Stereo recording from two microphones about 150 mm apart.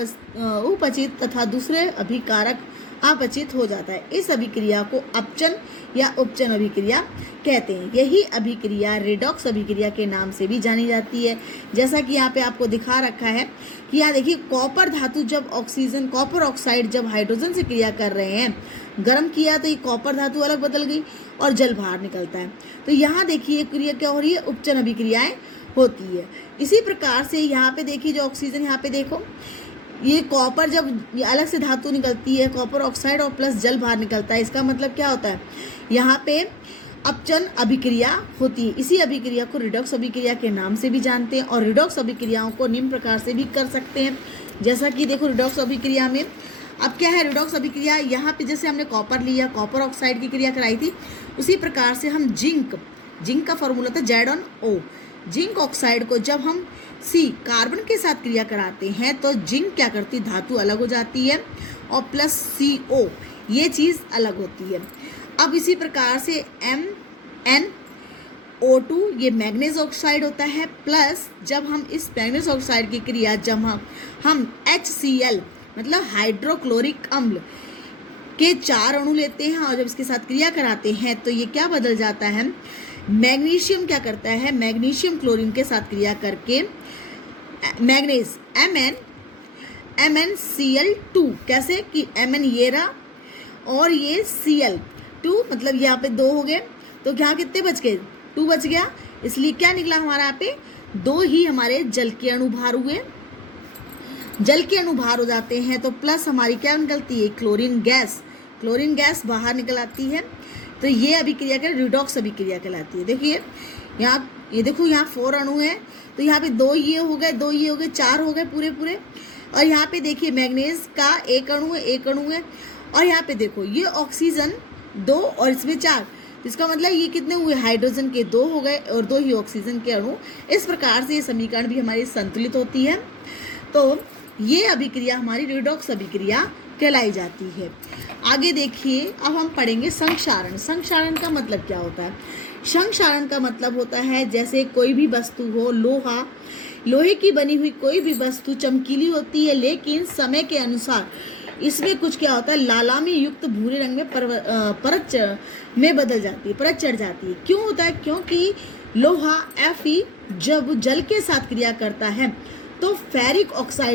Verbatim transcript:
उपचित तथा दूसरे अभिकारक अपचित हो जाता है। इस अभिक्रिया को अपचन या उपचन अभिक्रिया कहते हैं। यही अभिक्रिया रेडॉक्स अभिक्रिया के नाम से भी जानी जाती है। जैसा कि यहाँ पे आपको दिखा रखा है कि यहाँ देखिए कॉपर धातु जब ऑक्सीजन कॉपर ऑक्साइड जब हाइड्रोजन से क्रिया कर रहे हैं, गर्म किया तो ये कॉपर धातु अलग बदल गई और जल बाहर निकलता है। तो यहाँ देखिए क्रिया क्या हो रही है, उपचन अभिक्रियाएं होती है। इसी प्रकार से यहाँ पे देखिए जो ऑक्सीजन यहाँ पे देखो, ये कॉपर जब अलग से धातु निकलती है, कॉपर ऑक्साइड और प्लस जल बाहर निकलता है, इसका मतलब क्या होता है, यहाँ पे अपचन अभिक्रिया होती है। इसी अभिक्रिया को रिडॉक्स अभिक्रिया के नाम से भी जानते हैं और रिडॉक्स अभिक्रियाओं को निम्न प्रकार से भी कर सकते हैं। जैसा कि देखो रिडॉक्स अभिक्रिया में अब क्या है, रिडॉक्स अभिक्रिया यहाँ पे जैसे हमने कॉपर लिया, कॉपर ऑक्साइड की क्रिया कराई थी, उसी प्रकार से हम जिंक जिंक का फॉर्मूला था Z on O, zinc oxide को जब हम सी कार्बन के साथ क्रिया कराते हैं तो जिंक क्या करती है, धातु अलग हो जाती है और प्लस सी ओ ये चीज़ अलग होती है। अब इसी प्रकार से एम एन ओ टू ये मैग्नीज ऑक्साइड होता है, प्लस जब हम इस मैग्नीज ऑक्साइड की क्रिया जब हम हम एच सी एल मतलब हाइड्रोक्लोरिक अम्ल के चार अणु लेते हैं और जब इसके साथ क्रिया कराते हैं तो ये क्या बदल जाता है, मैग्नीशियम क्या करता है, मैग्नीशियम क्लोरीन के साथ क्रिया करके manganese M N M N C L two, कैसे कि एम एन ये रहा और ये सी एल टू, मतलब यहाँ पे दो हो गए तो क्या कितने बच गए, टू बच गया, इसलिए क्या निकला हमारा यहाँ पे दो ही हमारे जल के अणु बाहर हुए। जल के अणु बाहर हो जाते हैं तो प्लस हमारी क्या निकलती है, क्लोरीन गैस, क्लोरीन गैस बाहर निकल आती है। तो ये अभिक्रिया क्या रिडॉक्स अभिक्रिया कहलाती है। देखिए यहाँ ये देखो यहाँ फोर अणु है तो यहाँ पे दो ये हो गए, दो ये हो गए, चार हो गए पूरे पूरे। और यहाँ पे देखिए मैग्नीज का एक अणु है, एक अणु है और यहाँ पे देखो ये ऑक्सीजन दो और इसमें चार, इसका मतलब ये कितने हुए, हाइड्रोजन के दो हो गए और दो ही ऑक्सीजन के अणु। इस प्रकार से ये समीकरण भी हमारी संतुलित होती है। तो ये अभिक्रिया हमारी रिडॉक्स अभिक्रिया कहलाई जाती है। आगे देखिए अब हम पढ़ेंगे संक्षारण। संक्षारण का मतलब क्या होता है, संक्षारण का मतलब होता है जैसे कोई भी वस्तु हो, लोहा लोहे की बनी हुई कोई भी वस्तु चमकीली होती है लेकिन समय के अनुसार इसमें कुछ क्या होता है, लालामी युक्त भूरे रंग में परत में बदल जाती है, परत चढ़ जाती है। क्यों होता है, क्योंकि लोहा एफ ई जब जल के साथ क्रिया करता है तो फेरिक ऑक्साइड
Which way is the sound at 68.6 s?
90° left.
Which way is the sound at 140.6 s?
65° left (ahead or behind).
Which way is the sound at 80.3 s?
75° left (ahead or behind).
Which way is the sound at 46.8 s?
90° left.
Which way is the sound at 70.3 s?
90° left.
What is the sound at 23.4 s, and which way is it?
A woman's voice, 65° left (ahead or behind).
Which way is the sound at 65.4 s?
90° left.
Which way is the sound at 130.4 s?
75° left (ahead or behind).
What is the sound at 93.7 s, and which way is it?
A woman's voice, 70° left (ahead or behind).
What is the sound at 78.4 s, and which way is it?
A woman's voice, 85° left.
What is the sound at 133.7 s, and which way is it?
A woman's voice, 80° left.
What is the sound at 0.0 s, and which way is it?
A woman's voice, 60° left (ahead or behind).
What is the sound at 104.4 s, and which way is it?
A woman's voice, 85° left.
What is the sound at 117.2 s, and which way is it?
A woman's voice, 85° left.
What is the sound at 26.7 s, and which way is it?
A woman's voice, 60° left (ahead or behind).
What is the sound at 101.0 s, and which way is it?
A woman's voice, 85° left.